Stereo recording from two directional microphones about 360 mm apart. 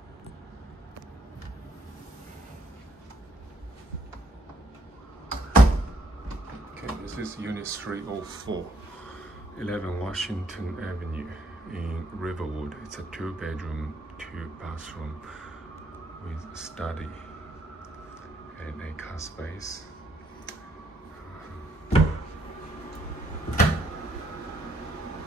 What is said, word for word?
Okay, this is Unit three oh four, eleven Washington Avenue in Riverwood. It's a two bedroom, two bathroom with study and a car space.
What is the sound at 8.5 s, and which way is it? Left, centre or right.
Speech, right.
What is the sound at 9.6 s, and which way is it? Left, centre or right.
A man's voice, centre.